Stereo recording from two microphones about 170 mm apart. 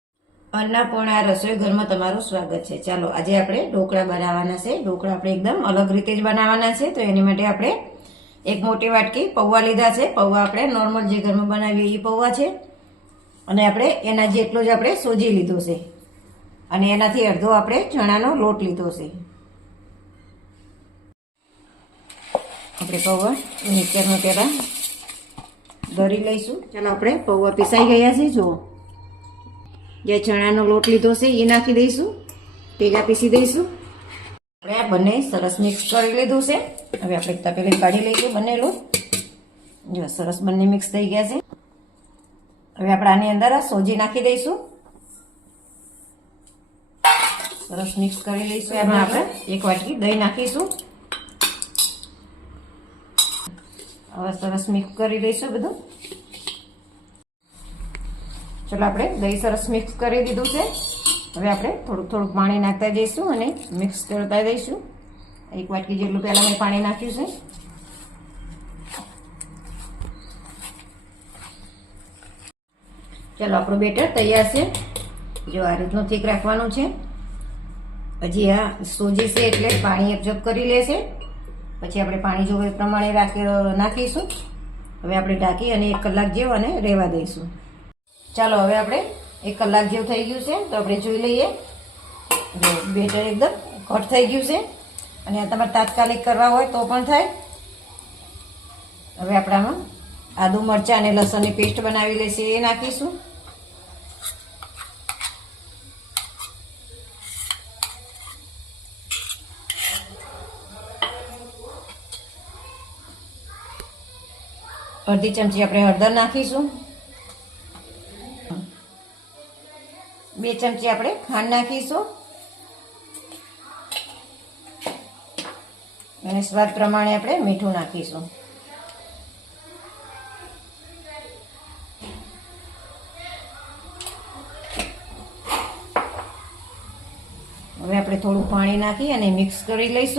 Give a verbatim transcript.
अन्नपूर्णा रसोई घરમાં તમારું સ્વાગત છે। ચાલો આજે આપણે ઢોકળા બનાવવાના છે। ઢોકળા આપણે એકદમ અલગ રીતે જ બનાવવાના છે। તો એની માટે આપણે એક મોટી વાટકી પૌવા લીધા છે। પૌવા આપણે નોર્મલ જે ઘરમાં બનાવીએ એ પૌવા છે અને આપણે એના જેટલો જ આપણે સોજી લીધો છે અને એનાથી અડધો આપણે ચણાનો લોટ લીધો છે। આપણે પૌવા મિક્સરમાં પહેલા દળી લઈશું। ચાલો આપણે પૌવા પીસાઈ ગયા છે। જુઓ જે ચણાનો લોટ લીધો છે એ નાખી દઈશું, ભેગા પીસી દઈશું। આપણે આ બંને સરસ મિક્સ કરી લીધું છે। હવે આપણે તપેલી કાઢી લઈશું બંને લોટ। જો સરસ બંને મિક્સ થઈ ગયા છે। હવે આપણે આની અંદર સોજી નાખી દઈશું, સરસ મિક્સ કરી લઈશું। એમાં આપણે એક વાટકી દહીં નાખીશું। હવે સરસ મિક્સ કરી દઈશું બધું। ચલો આપણે દહીં સરસ મિક્સ કરી દીધું છે। હવે આપણે થોડુંક થોડુંક પાણી નાખતા જઈશું અને મિક્સ કરતા જઈશું। એક વાટકી જેટલું પહેલાં મેં પાણી નાખ્યું છે। ચાલો આપણું બેટર તૈયાર છે। જો આ રીતનું થીક રાખવાનું છે। હજી આ સોજી છે એટલે પાણી એબ્ઝોર્બ કરી લેશે, પછી આપણે પાણી જો એ પ્રમાણે રાખી નાખીશું। હવે આપણે ઢાંકી અને એક કલાક જેવું અને રહેવા દઈશું। ચાલો હવે આપણે એક કલાક જેવું થઈ ગયું છે તો આપણે જોઈ લઈએ। જો બેટર એકદમ ઘટ થઈ ગયું છે અને આ તમારે તાત્કાલિક કરવા હોય તો પણ થાય। હવે આપણે આમાં આદુ મરચાં અને લસણની પેસ્ટ બનાવી લેશે એ નાખીશું। અડધી ચમચી આપણે હળદર નાખીશું। બે ચમચી આપણે ખાંડ નાખીશું અને સ્વાદ પ્રમાણે આપણે મીઠું નાખીશું। હવે આપણે થોડું પાણી નાખી અને મિક્સ કરી લઈશું।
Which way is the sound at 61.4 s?
10° right (ahead or behind).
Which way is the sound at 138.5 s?
25° right (ahead or behind).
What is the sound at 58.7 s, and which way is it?
A woman's voice, 15° right (ahead or behind).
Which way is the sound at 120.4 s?
20° right (ahead or behind).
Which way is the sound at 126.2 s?
20° right (ahead or behind).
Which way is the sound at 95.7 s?
10° right (ahead or behind).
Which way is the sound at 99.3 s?
15° right (ahead or behind).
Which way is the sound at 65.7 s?
15° right (ahead or behind).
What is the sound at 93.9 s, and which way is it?
A woman's voice, 15° right (ahead or behind).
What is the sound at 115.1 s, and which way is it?
A woman's voice, 25° right (ahead or behind).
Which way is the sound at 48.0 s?
20° right (ahead or behind).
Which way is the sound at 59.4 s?
Centre (ahead or behind).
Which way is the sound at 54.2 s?
15° right (ahead or behind).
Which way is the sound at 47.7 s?
10° right (ahead or behind).